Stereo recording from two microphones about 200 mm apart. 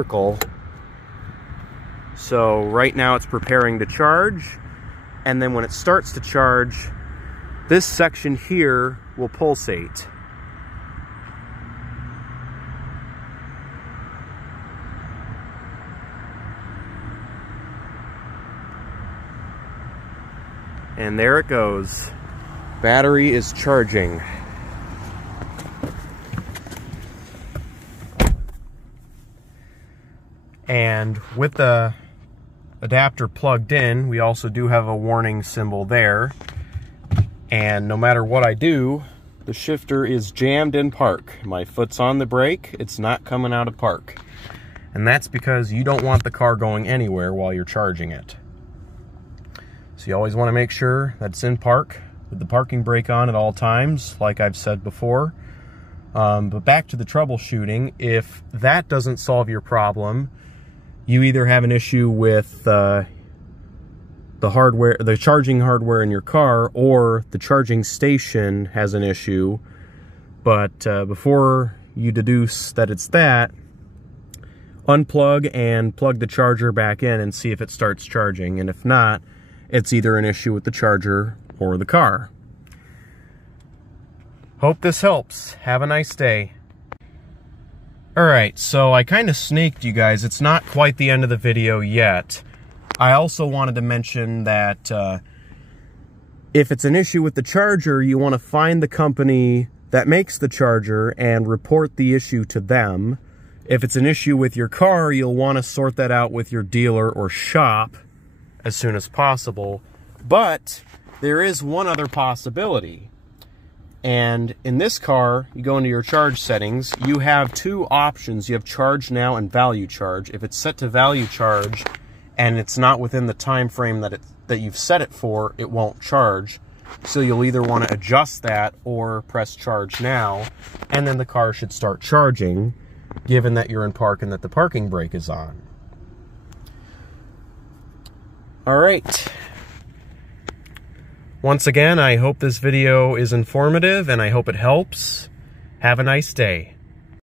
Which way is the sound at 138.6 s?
25° right (ahead or behind).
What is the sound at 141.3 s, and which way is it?
Speech, centre (ahead or behind).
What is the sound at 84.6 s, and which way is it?
Speech, 10° right (ahead or behind).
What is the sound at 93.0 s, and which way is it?
Speech, 25° right (ahead or behind).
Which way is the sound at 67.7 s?
20° right (ahead or behind).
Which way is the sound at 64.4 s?
20° right (ahead or behind).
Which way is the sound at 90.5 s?
10° right (ahead or behind).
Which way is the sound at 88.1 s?
10° right (ahead or behind).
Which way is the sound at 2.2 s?
5° right (ahead or behind).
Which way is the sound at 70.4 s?
5° right (ahead or behind).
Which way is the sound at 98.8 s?
15° right (ahead or behind).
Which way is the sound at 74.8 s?
25° right (ahead or behind).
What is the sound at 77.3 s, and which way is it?
Speech, centre (ahead or behind).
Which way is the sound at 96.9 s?
20° right (ahead or behind).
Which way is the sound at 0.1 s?
20° right (ahead or behind).